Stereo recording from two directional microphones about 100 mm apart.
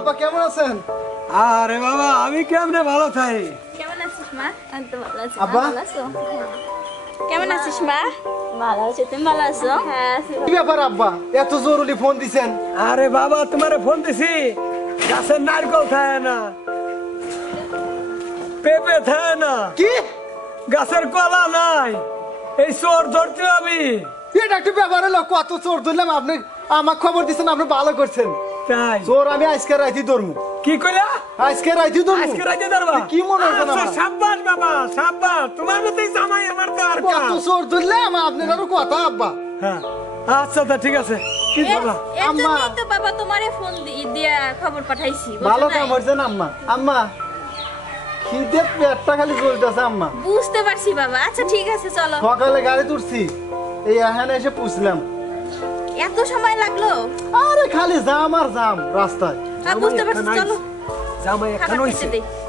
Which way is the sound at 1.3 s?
10° right (ahead or behind).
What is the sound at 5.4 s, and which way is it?
A man's voice, 5° right (ahead or behind).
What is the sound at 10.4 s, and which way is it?
A man's voice, 10° right (ahead or behind).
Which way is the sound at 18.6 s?
20° left (ahead or behind).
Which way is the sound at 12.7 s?
15° left (ahead or behind).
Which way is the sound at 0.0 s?
10° left (ahead or behind).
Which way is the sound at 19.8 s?
5° right (ahead or behind).